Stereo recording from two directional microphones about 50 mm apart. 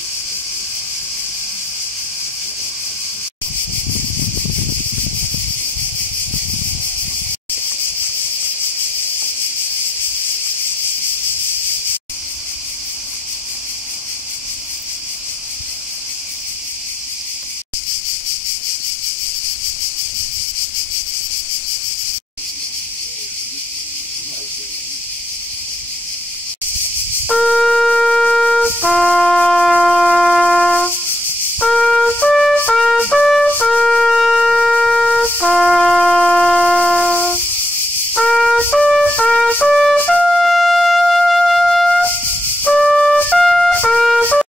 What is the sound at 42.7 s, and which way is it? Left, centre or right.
Music, centre.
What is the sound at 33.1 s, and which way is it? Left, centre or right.
Trumpet, centre.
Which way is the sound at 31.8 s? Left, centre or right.
Centre.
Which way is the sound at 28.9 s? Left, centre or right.
Centre.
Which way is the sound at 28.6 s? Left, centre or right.
Left.